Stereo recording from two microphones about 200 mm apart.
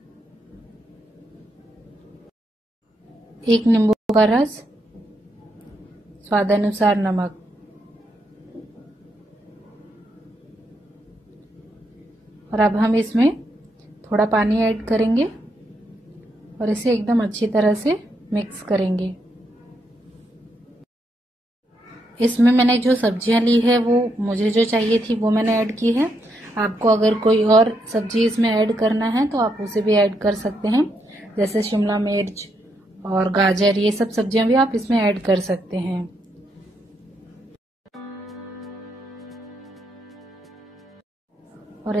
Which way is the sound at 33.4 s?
Centre (ahead or behind).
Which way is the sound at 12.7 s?
10° right (ahead or behind).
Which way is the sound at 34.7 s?
15° right (ahead or behind).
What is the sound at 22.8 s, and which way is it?
A woman's voice, 15° right (ahead or behind).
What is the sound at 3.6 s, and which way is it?
A woman's voice, 15° right (ahead or behind).